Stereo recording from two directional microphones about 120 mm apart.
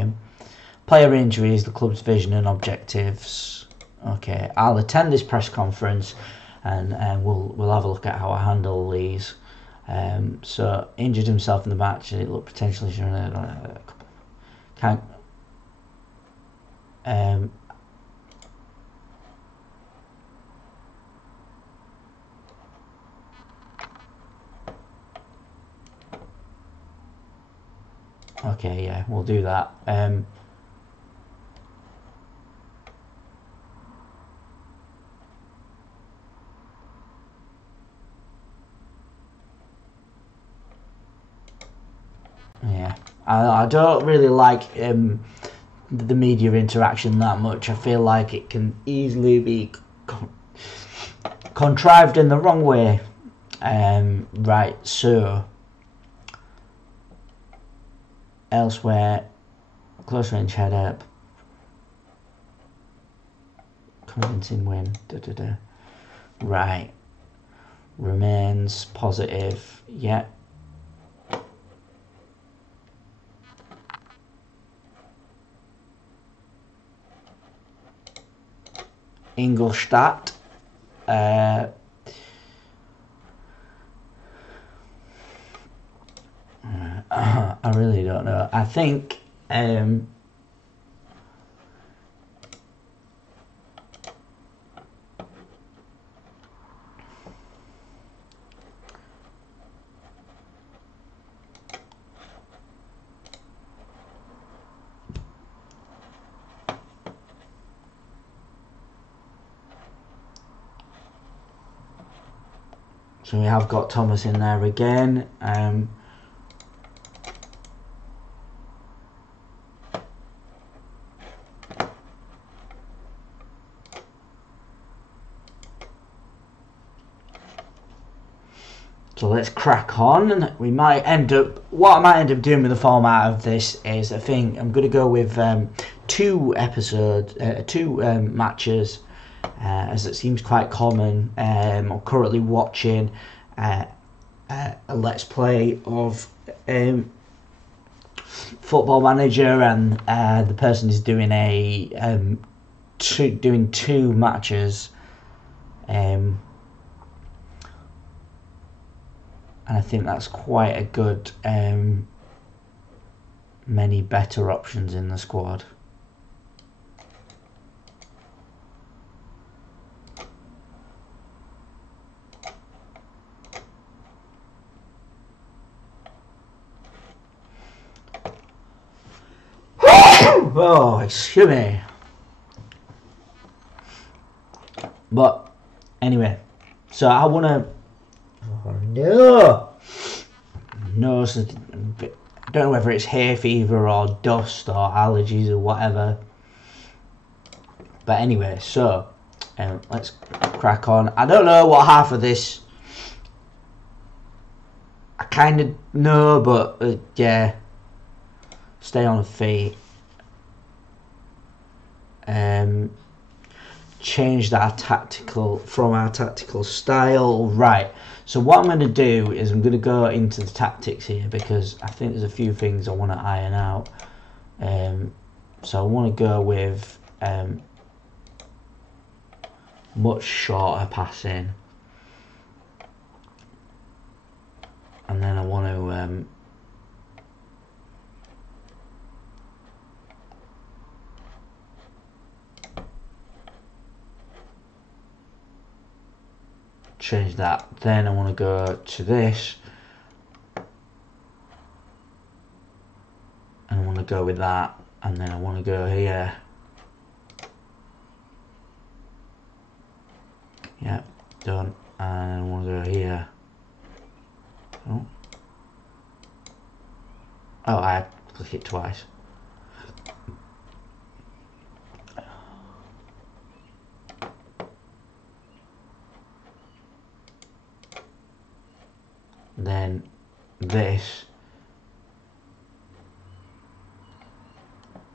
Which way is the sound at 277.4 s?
15° right (ahead or behind).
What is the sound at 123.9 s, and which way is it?
Tick-tock, 15° right (ahead or behind).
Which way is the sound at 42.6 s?
5° left (ahead or behind).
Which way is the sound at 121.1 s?
15° right (ahead or behind).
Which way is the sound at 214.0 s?
Centre (ahead or behind).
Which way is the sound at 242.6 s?
10° right (ahead or behind).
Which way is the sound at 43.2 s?
Centre (ahead or behind).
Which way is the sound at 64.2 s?
Centre (ahead or behind).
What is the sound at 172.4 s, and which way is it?
Tick-tock, 15° right (ahead or behind).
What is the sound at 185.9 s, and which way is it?
Speech, centre (ahead or behind).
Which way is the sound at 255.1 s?
10° right (ahead or behind).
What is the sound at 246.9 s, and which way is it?
Speech, 5° left (ahead or behind).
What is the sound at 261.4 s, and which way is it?
Speech, 5° left (ahead or behind).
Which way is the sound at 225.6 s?
Centre (ahead or behind).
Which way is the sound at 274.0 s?
15° right (ahead or behind).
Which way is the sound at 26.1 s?
15° right (ahead or behind).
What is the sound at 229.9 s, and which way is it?
Speech, centre (ahead or behind).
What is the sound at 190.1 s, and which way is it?
Speech, centre (ahead or behind).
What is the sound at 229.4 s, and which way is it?
Tick-tock, 15° right (ahead or behind).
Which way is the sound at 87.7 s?
Centre (ahead or behind).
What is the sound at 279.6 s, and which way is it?
Speech, centre (ahead or behind).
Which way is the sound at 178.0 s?
15° right (ahead or behind).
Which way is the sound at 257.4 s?
15° right (ahead or behind).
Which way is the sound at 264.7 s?
Centre (ahead or behind).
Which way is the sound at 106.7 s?
10° right (ahead or behind).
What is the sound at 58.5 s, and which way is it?
Speech, centre (ahead or behind).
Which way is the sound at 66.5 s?
5° left (ahead or behind).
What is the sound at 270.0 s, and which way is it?
Tick-tock, 15° right (ahead or behind).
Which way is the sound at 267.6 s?
Centre (ahead or behind).